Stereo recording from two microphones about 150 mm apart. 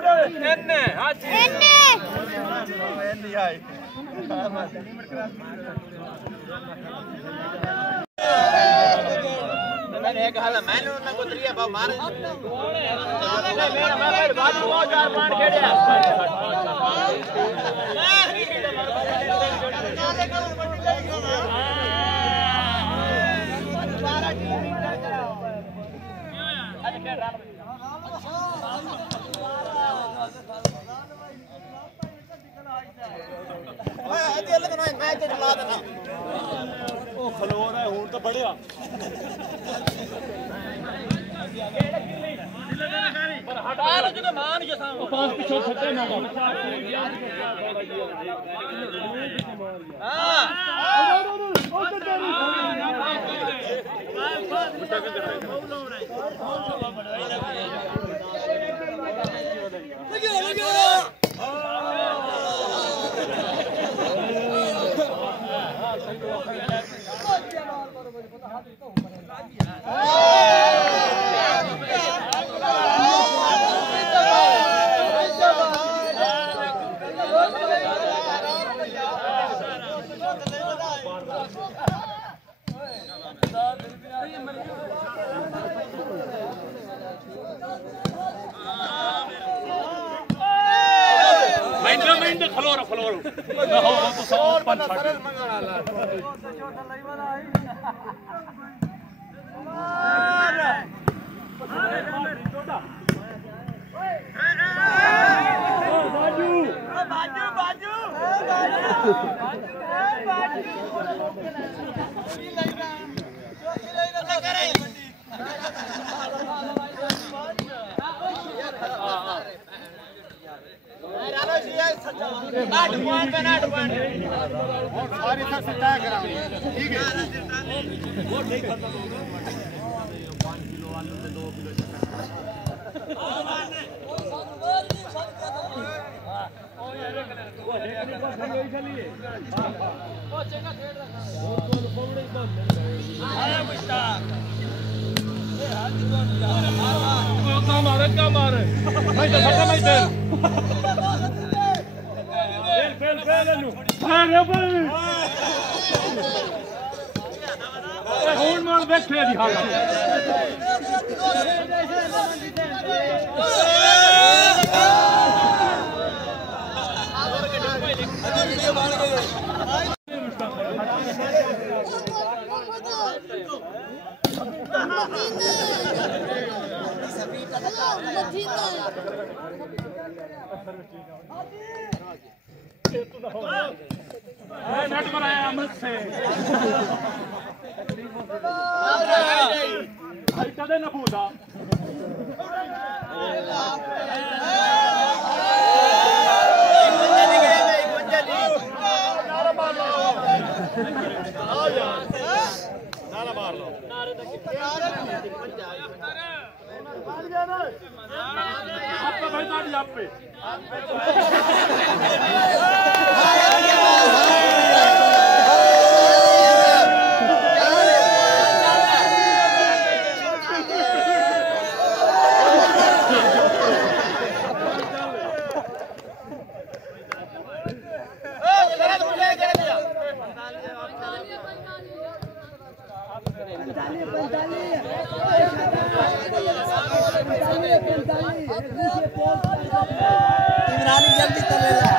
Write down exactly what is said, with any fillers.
N haji. N. N ay. मैंने एक हाल मैंने उन्हें को त्रिया भाव मारे मेरा मैं बात बहुत चार पांच खेड़े मैं चला देना ओ खलो रहा है हूं तो बढ़िया पर हटा लो जो मान के सामने पांच पीछे छटे ना हां ओ तो तेरी लगे लगे मैं मैं तो खलो रो खलो रो ना हो तो सब पंच सरल मंगड़ा ला छोटा लई वाला आई छोटा ओ बाजू ओ बाजू बाजू ओ बाजू ओ बाजू की लई रहा की लई रहा करे ना दुकान पे ना दुकान और सारी सब सिटा कराओ ठीक है वो नहीं खत्म होगा पाँच किलो आलू से दो किलो ओ यार वो देखने को चलो चलिए ओ चेका खेल रहा वो तो फोड़े बंद आया बेटा ए हाथ कौन यार मार का मारे का मारे मैं तो सटा मैं इधर फेल फेल नु अरे भाई ए हुन मार बैठे दी हाल वीडियो बन गई नेट पर आया अमृत से कदे न पूछा नारा मार लो आपका भाई मार आप पे इमरानी जल्दी कर ले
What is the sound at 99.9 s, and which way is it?
Speech, 10° right (ahead or behind).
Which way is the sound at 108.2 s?
25° left (ahead or behind).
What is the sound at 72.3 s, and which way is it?
Chatter, 35° left (ahead or behind).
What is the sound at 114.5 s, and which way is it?
Chop, 5° right (ahead or behind).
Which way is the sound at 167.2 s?
10° right (ahead or behind).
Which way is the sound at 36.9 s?
60° left (ahead or behind).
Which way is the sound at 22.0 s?
5° left (ahead or behind).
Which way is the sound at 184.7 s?
10° right (ahead or behind).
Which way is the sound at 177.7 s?
50° left (ahead or behind).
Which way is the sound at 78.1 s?
20° left (ahead or behind).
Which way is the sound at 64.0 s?
55° right (ahead or behind).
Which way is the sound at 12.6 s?
35° right (ahead or behind).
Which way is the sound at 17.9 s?
15° right (ahead or behind).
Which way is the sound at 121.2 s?
20° right (ahead or behind).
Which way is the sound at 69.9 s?
20° left (ahead or behind).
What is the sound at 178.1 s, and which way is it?
Speech, 45° left (ahead or behind).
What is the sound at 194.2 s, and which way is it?
Crowd, 25° left (ahead or behind).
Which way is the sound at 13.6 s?
15° right (ahead or behind).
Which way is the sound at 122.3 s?
15° right (ahead or behind).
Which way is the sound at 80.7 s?
25° left (ahead or behind).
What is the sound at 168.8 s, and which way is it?
Speech, 25° left (ahead or behind).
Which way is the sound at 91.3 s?
25° left (ahead or behind).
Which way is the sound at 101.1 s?
20° right (ahead or behind).